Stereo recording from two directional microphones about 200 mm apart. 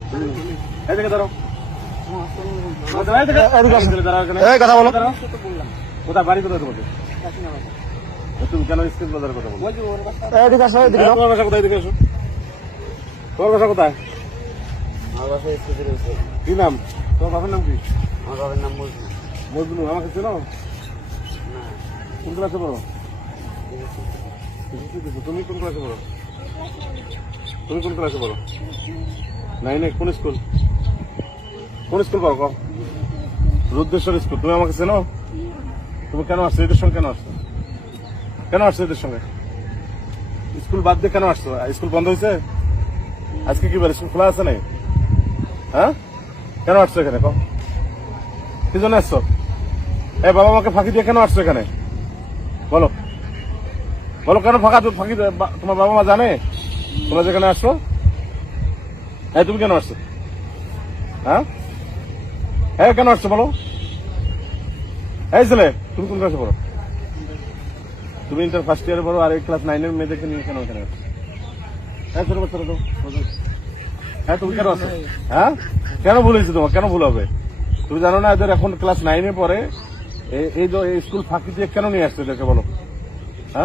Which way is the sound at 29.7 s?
15° left (ahead or behind).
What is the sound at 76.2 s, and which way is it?
A man's voice, 5° left (ahead or behind).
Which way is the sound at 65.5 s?
5° left (ahead or behind).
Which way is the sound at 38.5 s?
Centre (ahead or behind).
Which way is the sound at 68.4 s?
Centre (ahead or behind).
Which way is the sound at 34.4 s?
5° left (ahead or behind).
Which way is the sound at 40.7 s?
Centre (ahead or behind).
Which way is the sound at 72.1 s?
5° left (ahead or behind).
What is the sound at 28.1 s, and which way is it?
Speech, 25° left (ahead or behind).